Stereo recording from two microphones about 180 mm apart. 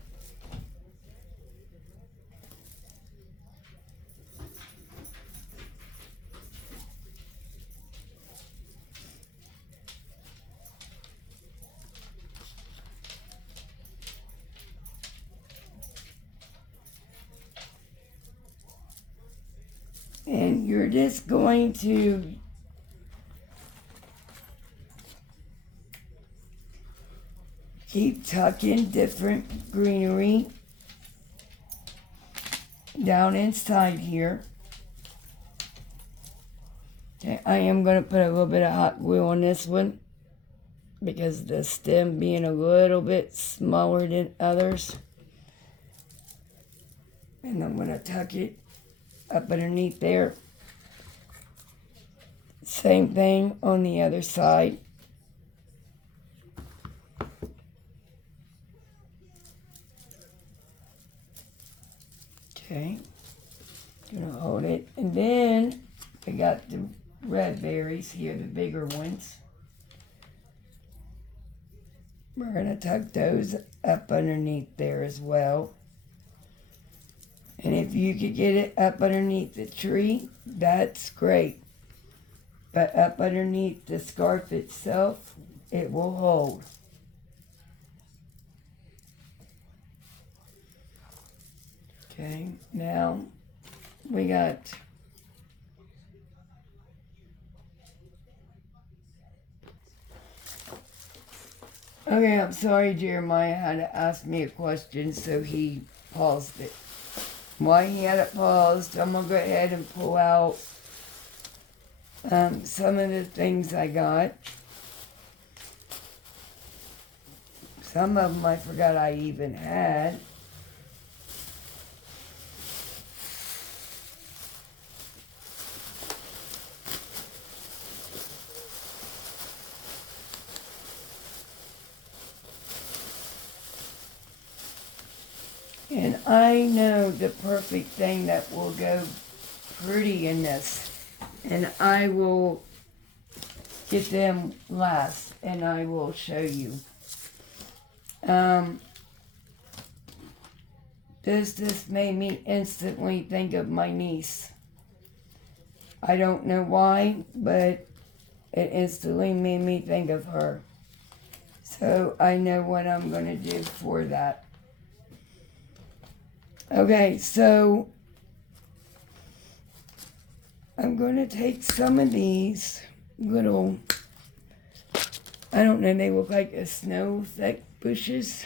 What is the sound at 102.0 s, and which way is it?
Speech, 40° left (ahead or behind).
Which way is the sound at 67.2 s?
35° left (ahead or behind).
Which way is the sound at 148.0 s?
60° left (ahead or behind).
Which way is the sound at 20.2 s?
50° left (ahead or behind).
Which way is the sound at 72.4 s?
50° left (ahead or behind).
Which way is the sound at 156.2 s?
55° left (ahead or behind).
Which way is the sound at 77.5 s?
50° left (ahead or behind).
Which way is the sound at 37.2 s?
50° left (ahead or behind).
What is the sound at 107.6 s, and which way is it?
Speech, 55° left (ahead or behind).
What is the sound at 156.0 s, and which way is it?
Speech, 55° left (ahead or behind).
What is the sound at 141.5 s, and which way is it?
Speech, 85° left.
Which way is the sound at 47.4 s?
50° left (ahead or behind).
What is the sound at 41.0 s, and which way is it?
Speech, 40° left (ahead or behind).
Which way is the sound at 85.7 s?
45° left (ahead or behind).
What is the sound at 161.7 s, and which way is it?
Speech, 55° left (ahead or behind).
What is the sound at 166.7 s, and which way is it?
Speech, 55° left (ahead or behind).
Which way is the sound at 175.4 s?
50° left (ahead or behind).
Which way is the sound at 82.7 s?
45° left (ahead or behind).